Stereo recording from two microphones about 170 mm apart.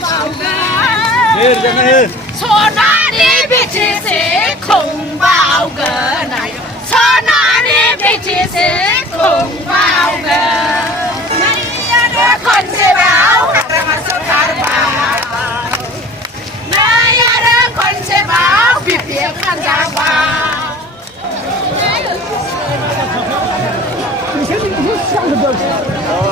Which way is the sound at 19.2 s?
15° right (ahead or behind).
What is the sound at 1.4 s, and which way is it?
Speech, 45° left (ahead or behind).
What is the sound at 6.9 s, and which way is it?
Child singing, centre (ahead or behind).